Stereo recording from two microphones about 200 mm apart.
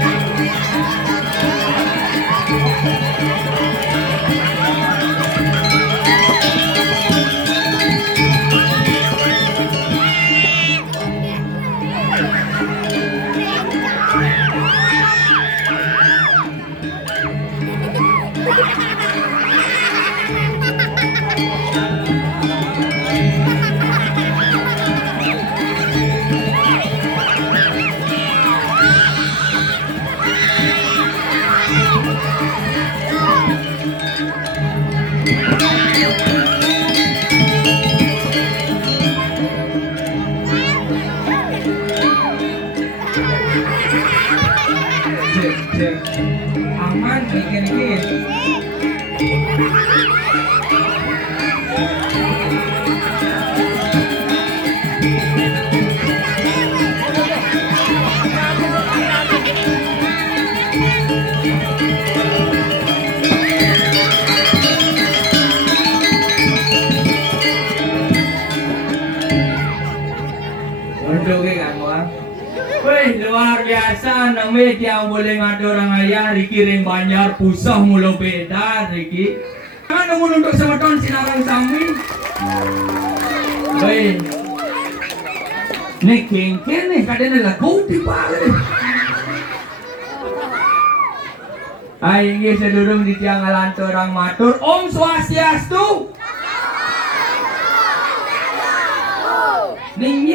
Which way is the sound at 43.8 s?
40° right (ahead or behind).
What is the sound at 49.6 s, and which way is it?
Music, 40° right (ahead or behind).